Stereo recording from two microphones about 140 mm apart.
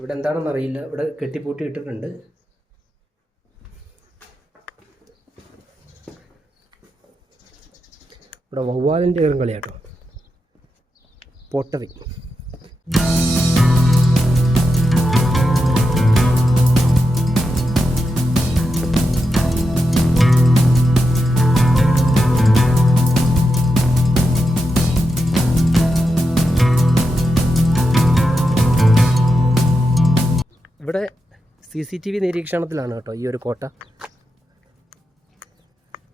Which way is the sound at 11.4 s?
20° right (ahead or behind).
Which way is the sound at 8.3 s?
40° right (ahead or behind).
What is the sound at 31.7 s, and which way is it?
Speech, centre (ahead or behind).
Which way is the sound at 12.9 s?
Centre (ahead or behind).